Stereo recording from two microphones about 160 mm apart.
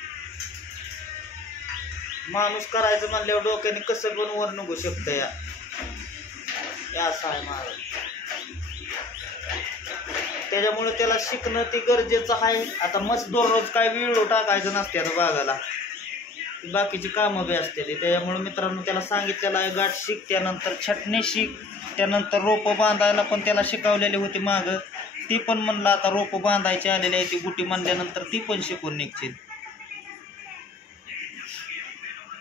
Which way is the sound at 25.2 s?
10° left (ahead or behind).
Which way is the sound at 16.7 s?
15° left (ahead or behind).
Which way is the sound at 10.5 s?
20° left (ahead or behind).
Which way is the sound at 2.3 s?
15° left (ahead or behind).